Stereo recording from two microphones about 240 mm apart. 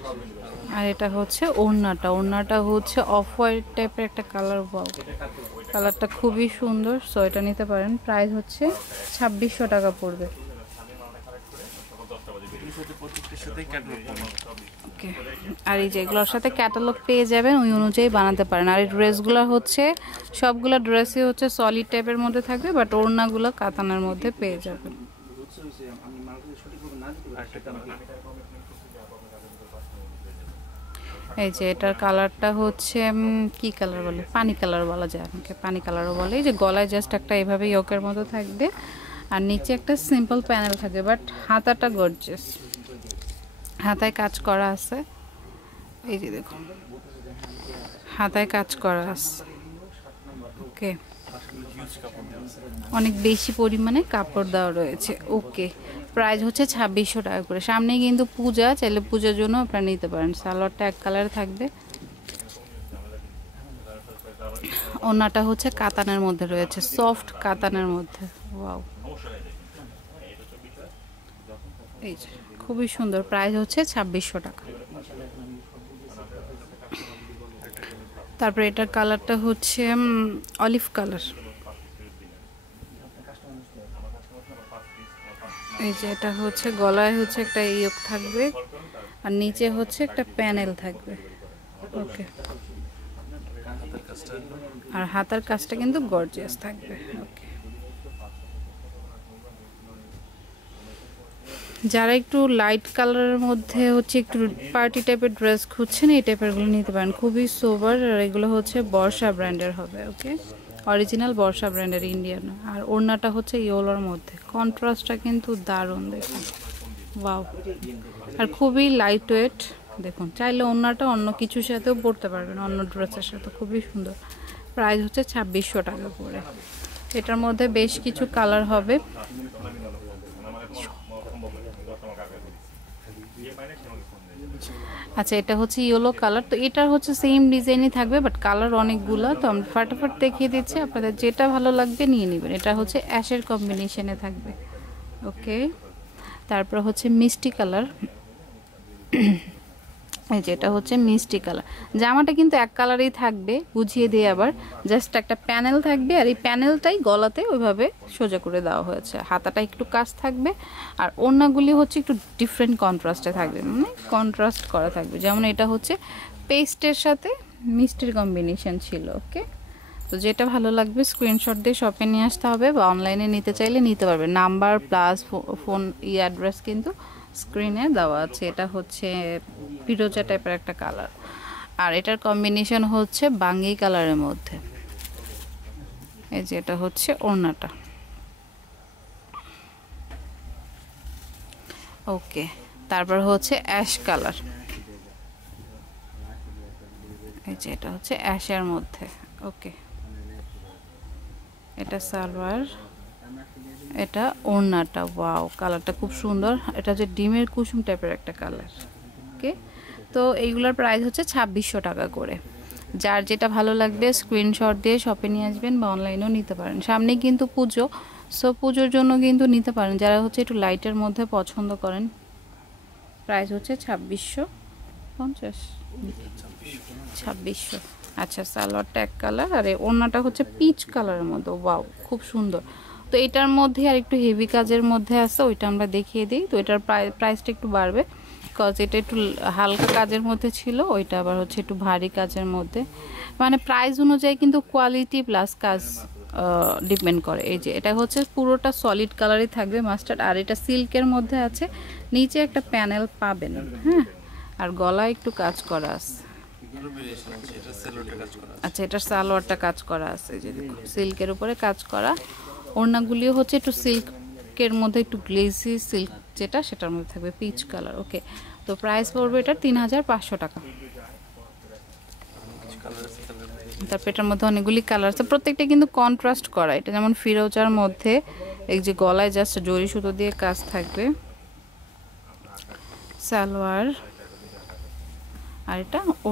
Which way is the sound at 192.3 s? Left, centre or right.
Centre.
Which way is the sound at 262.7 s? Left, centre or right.
Centre.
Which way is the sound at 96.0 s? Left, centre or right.
Centre.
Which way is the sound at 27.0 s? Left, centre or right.
Centre.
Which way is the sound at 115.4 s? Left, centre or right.
Right.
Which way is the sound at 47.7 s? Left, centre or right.
Centre.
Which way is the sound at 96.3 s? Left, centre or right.
Centre.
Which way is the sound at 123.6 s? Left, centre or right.
Right.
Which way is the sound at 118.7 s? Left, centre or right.
Centre.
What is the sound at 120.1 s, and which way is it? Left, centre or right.
Speech, centre.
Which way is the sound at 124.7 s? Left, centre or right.
Centre.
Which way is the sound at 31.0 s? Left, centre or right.
Centre.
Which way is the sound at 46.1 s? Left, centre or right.
Centre.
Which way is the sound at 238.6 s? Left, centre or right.
Centre.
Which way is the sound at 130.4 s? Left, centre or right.
Centre.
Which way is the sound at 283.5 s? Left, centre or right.
Centre.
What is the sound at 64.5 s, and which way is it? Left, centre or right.
Speech, centre.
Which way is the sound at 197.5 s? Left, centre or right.
Centre.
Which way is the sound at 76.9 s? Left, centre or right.
Centre.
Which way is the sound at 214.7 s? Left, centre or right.
Centre.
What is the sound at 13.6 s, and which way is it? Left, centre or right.
Speech, centre.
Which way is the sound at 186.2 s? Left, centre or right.
Centre.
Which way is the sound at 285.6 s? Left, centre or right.
Centre.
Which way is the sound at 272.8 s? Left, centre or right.
Centre.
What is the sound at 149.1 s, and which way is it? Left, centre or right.
A woman's voice, centre.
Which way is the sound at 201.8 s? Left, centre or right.
Centre.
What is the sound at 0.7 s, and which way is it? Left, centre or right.
Speech, centre.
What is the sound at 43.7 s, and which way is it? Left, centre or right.
Speech, centre.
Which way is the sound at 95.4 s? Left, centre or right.
Centre.